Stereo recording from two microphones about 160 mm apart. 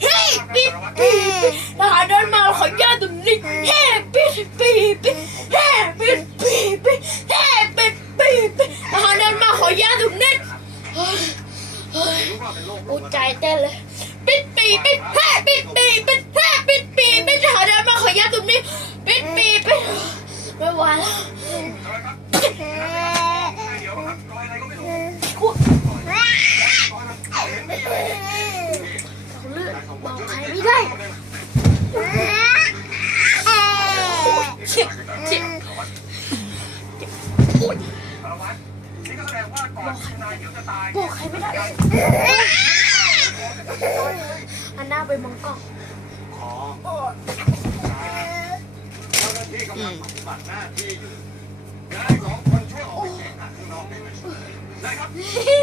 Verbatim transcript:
beep beep. Hada mal khayadum li. Hey beep beep. Hey beep beep. Hey beep beep. Hada mal khayadum li. โอ้ใจเต้นเลยปิดปีปิดแฮ่ปิดปีปิดแฮ่ปิดปีปิดหาได้มาขยับตรงนี้ปิดปีปิดไม่ไหวแล้วกูเลือดบอกใครไม่ได้เจ็บเจ็บบอกใครไม่ได้อันหน้าไปมองกล้องเจ้าหน้าที่กำลังปฏิบัติหน้าที่อยู่นายสองคนช่วยออกไปแข่งขันข้างนอกได้ไหมนะครับ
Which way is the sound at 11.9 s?
60° right (ahead or behind).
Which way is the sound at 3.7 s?
40° right (ahead or behind).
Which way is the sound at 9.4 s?
55° right (ahead or behind).